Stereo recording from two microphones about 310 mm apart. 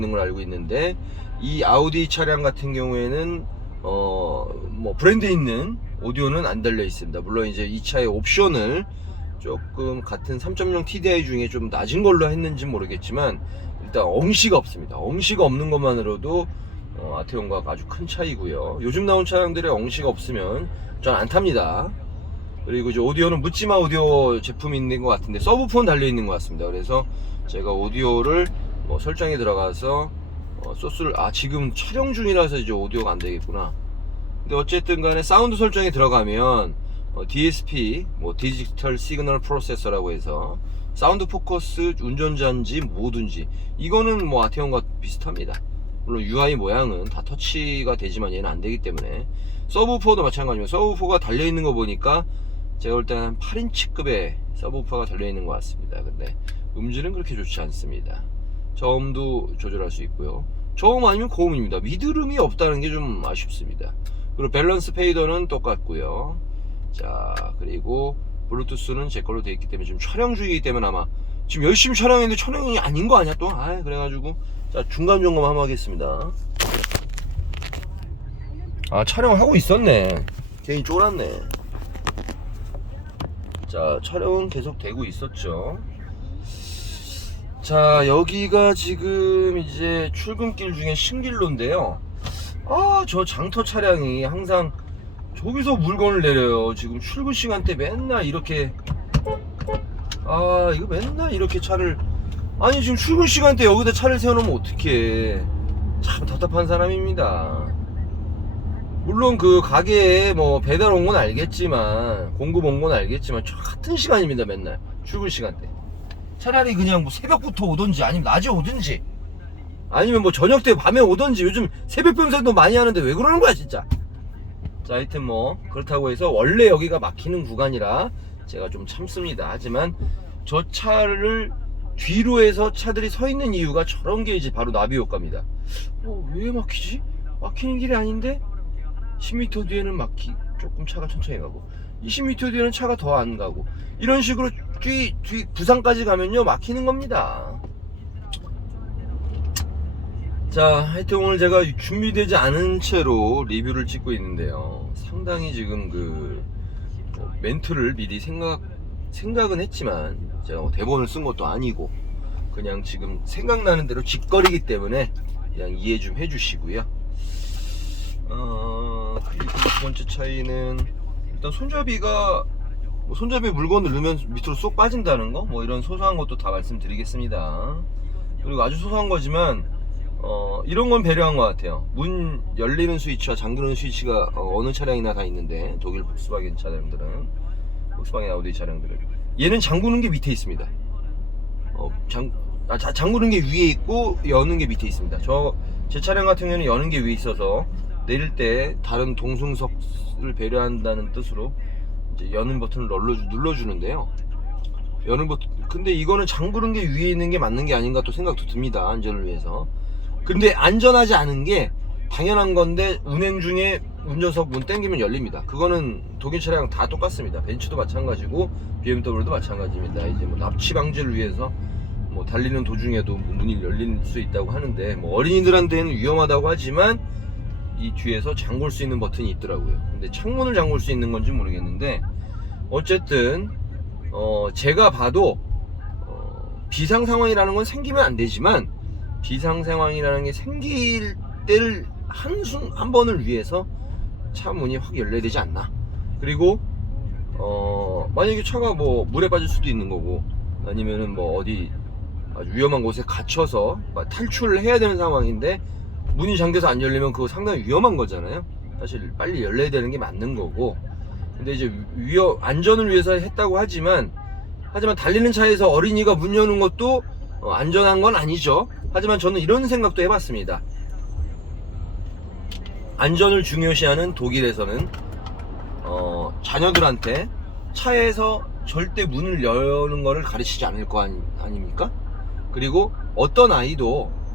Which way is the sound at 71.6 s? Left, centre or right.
Centre.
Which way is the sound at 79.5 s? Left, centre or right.
Right.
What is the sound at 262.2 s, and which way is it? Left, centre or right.
A man's voice, centre.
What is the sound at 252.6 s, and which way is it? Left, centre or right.
Speech, centre.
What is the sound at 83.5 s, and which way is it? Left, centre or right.
Speech, centre.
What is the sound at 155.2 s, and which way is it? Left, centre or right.
Speech, centre.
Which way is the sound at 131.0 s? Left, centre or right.
Centre.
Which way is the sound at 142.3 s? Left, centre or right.
Centre.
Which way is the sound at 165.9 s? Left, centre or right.
Centre.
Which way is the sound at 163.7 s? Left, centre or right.
Centre.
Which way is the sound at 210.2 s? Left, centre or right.
Centre.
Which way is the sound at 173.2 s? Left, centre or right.
Centre.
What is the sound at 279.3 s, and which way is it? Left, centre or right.
Speech, centre.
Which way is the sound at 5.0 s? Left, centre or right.
Centre.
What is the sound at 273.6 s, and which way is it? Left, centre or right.
A man's voice, centre.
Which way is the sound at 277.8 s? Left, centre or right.
Centre.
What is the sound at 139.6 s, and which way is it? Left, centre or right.
Speech, centre.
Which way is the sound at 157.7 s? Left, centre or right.
Centre.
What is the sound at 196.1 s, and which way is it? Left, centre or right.
Speech, centre.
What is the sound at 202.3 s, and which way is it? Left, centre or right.
Speech, centre.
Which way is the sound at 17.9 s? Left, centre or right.
Centre.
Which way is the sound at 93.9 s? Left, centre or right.
Centre.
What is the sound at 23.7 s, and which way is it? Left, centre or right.
Speech, centre.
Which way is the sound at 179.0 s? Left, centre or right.
Centre.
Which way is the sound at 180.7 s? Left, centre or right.
Centre.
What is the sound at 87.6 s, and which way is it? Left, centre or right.
Speech, centre.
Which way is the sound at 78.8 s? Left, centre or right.
Centre.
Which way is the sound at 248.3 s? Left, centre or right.
Centre.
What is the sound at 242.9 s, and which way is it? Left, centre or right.
Speech, centre.